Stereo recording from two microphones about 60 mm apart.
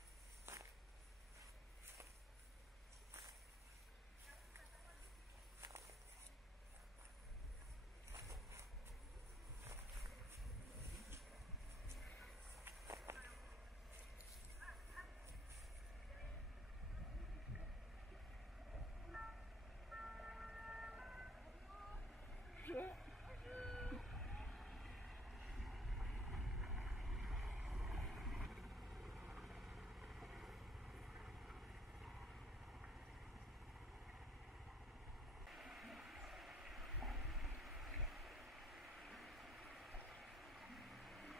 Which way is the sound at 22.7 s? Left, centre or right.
Left.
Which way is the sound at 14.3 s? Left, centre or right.
Centre.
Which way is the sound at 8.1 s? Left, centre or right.
Right.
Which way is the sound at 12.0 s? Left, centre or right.
Centre.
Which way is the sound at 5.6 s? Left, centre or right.
Right.